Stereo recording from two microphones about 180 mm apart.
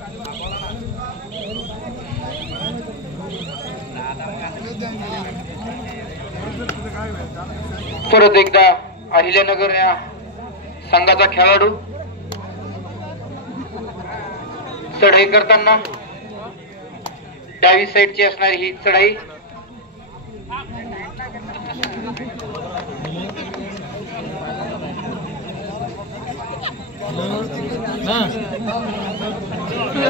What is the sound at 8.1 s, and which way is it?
A man's voice, 65° left (ahead or behind).